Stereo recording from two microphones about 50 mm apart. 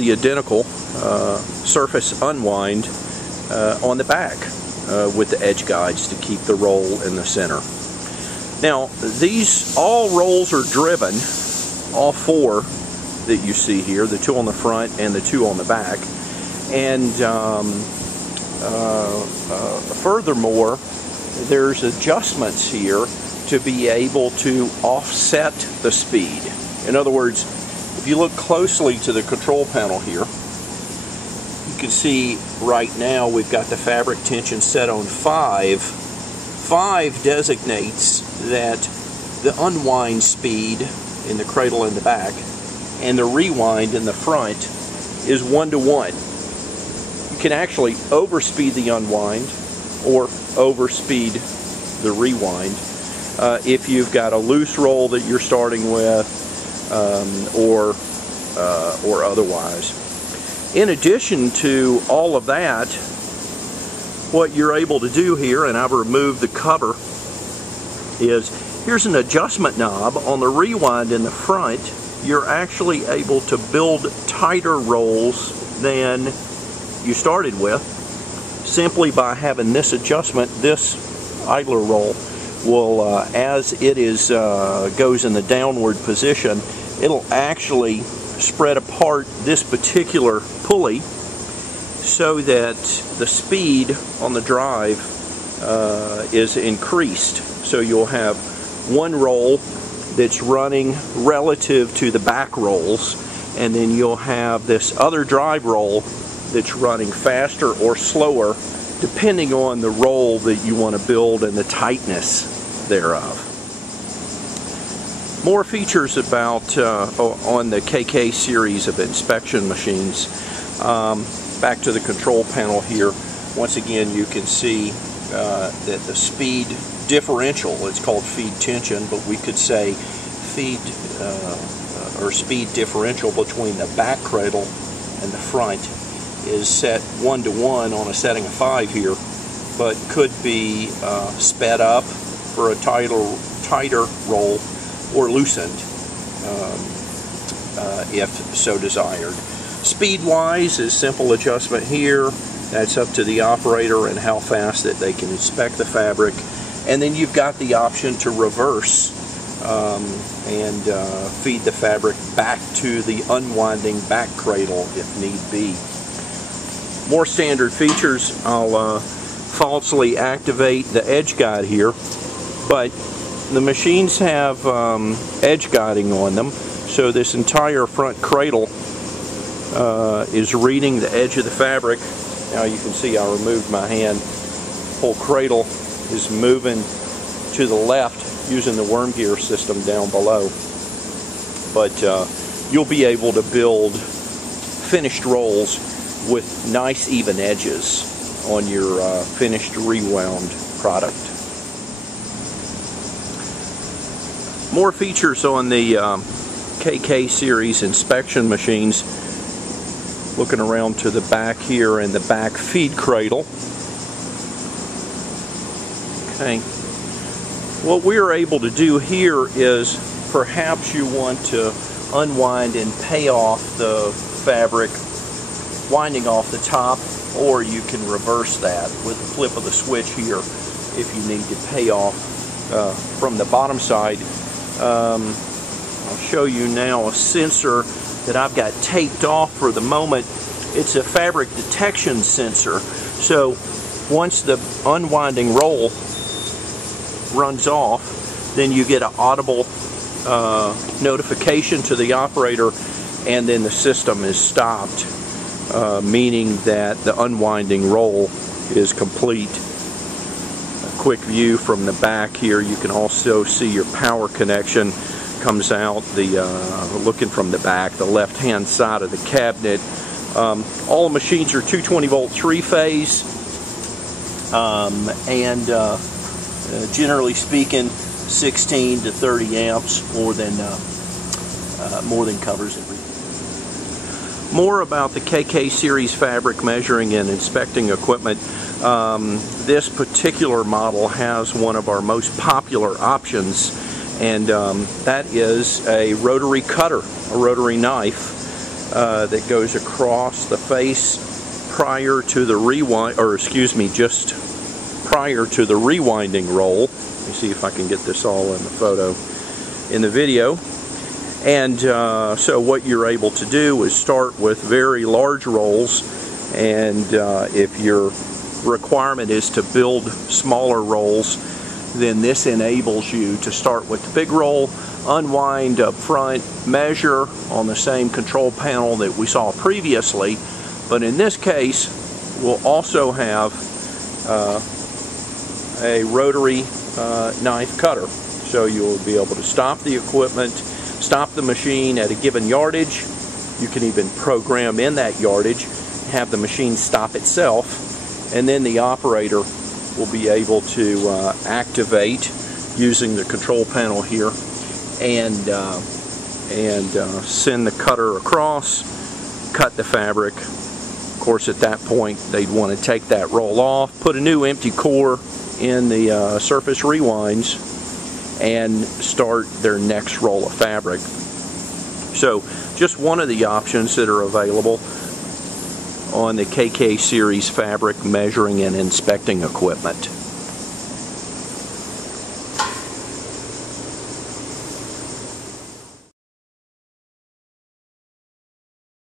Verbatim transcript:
the identical uh, surface unwind uh, on the back uh, with the edge guides to keep the roll in the center. Now these all rolls are driven, all four that you see here, the two on the front and the two on the back, and um, uh, uh, furthermore there's adjustments here to be able to offset the speed. In other words, if you look closely to the control panel here, you can see right now we've got the fabric tension set on five. Five designates that the unwind speed in the cradle in the back and the rewind in the front is one to one. You can actually overspeed the unwind or overspeed the rewind uh, if you've got a loose roll that you're starting with, Um, or uh, or otherwise. In addition to all of that, what you're able to do here, and I've removed the cover, is here's an adjustment knob on the rewind in the front. You're actually able to build tighter rolls than you started with simply by having this adjustment. This idler roll will, uh, as it is uh, goes in the downward position, it'll actually spread apart this particular pulley so that the speed on the drive uh, is increased. So you'll have one roll that's running relative to the back rolls, and then you'll have this other drive roll that's running faster or slower depending on the roll that you want to build and the tightness thereof. More features about uh, on the K K series of inspection machines. Um, back to the control panel here. Once again, you can see uh, that the speed differential, it's called feed tension, but we could say feed uh, or speed differential between the back cradle and the front is set one to one on a setting of five here, but could be uh, sped up for a tighter, tighter roll, or loosened um, uh, if so desired. Speed-wise is simple adjustment here. That's up to the operator and how fast that they can inspect the fabric. And then you've got the option to reverse um, and uh, feed the fabric back to the unwinding back cradle if need be. More standard features. I'll uh, falsely activate the edge guide here, but the machines have um, edge guiding on them, so this entire front cradle uh, is reading the edge of the fabric. Now you can see I removed my hand. The whole cradle is moving to the left using the worm gear system down below. But uh, you'll be able to build finished rolls with nice even edges on your uh, finished rewound product. More features on the um, K K series inspection machines. Looking around to the back here and the back feed cradle. Okay. What we are able to do here is perhaps you want to unwind and pay off the fabric, winding off the top, or you can reverse that with the flip of the switch here if you need to pay off uh, from the bottom side. Um, I'll show you now a sensor that I've got taped off for the moment. It's a fabric detection sensor. So once the unwinding roll runs off, then you get an audible uh, notification to the operator, and then the system is stopped, uh, meaning that the unwinding roll is complete. A quick view from the back here, you can also see your power connection comes out, the uh, looking from the back, the left hand side of the cabinet. Um, all the machines are two twenty volt three phase, um, and uh, uh, generally speaking sixteen to thirty amps, more than uh, uh, more than covers everything. More about the K K series fabric measuring and inspecting equipment. Um, this particular model has one of our most popular options, and um, that is a rotary cutter, a rotary knife uh, that goes across the face prior to the rewind, or excuse me, just prior to the rewinding roll. Let me see if I can get this all in the photo, in the video. And uh, so what you're able to do is start with very large rolls, and uh, if your requirement is to build smaller rolls, then this enables you to start with the big roll, unwind up front, measure on the same control panel that we saw previously. But in this case, we'll also have uh, a rotary uh, knife cutter. So you'll be able to stop the equipment, stop the machine at a given yardage. You can even program in that yardage, have the machine stop itself, and then the operator will be able to uh, activate using the control panel here, and uh, and uh, send the cutter across, cut the fabric. Of course, at that point they'd want to take that roll off, put a new empty core in the uh, surface rewinds, and start their next roll of fabric. So just one of the options that are available on the K K series fabric measuring and inspecting equipment.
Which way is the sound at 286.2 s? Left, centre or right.
Centre.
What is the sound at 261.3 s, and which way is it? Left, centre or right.
Speech, right.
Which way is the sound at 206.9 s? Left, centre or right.
Centre.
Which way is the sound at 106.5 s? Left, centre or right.
Right.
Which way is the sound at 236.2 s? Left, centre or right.
Centre.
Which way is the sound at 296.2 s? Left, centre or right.
Centre.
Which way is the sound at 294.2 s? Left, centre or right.
Right.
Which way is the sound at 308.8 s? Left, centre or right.
Right.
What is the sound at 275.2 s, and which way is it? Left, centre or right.
Speech, right.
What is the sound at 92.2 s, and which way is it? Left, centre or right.
Speech, right.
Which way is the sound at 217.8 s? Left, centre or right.
Centre.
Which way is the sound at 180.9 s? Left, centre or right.
Centre.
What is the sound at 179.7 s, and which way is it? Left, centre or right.
Speech, centre.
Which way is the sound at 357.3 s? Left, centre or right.
Centre.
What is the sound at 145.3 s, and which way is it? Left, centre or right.
Speech, centre.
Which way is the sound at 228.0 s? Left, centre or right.
Centre.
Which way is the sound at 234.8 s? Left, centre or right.
Centre.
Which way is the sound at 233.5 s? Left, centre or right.
Centre.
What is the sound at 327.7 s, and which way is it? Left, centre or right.
Speech, centre.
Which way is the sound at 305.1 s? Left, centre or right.
Centre.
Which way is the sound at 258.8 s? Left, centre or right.
Right.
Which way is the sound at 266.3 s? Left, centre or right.
Centre.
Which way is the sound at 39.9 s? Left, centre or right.
Centre.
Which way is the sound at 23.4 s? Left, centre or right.
Centre.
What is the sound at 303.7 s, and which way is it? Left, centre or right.
Speech, right.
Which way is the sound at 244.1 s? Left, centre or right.
Right.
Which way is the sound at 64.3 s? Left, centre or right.
Centre.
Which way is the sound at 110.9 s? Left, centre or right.
Centre.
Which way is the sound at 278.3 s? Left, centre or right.
Right.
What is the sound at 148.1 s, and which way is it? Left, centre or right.
Speech, centre.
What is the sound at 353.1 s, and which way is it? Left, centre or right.
Speech, centre.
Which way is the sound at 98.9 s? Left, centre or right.
Right.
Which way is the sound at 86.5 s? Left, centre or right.
Centre.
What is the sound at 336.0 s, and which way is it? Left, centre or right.
Speech, centre.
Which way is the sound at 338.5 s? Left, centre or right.
Centre.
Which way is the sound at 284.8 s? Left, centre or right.
Centre.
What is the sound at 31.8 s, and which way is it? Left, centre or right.
Speech, centre.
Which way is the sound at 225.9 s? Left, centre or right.
Centre.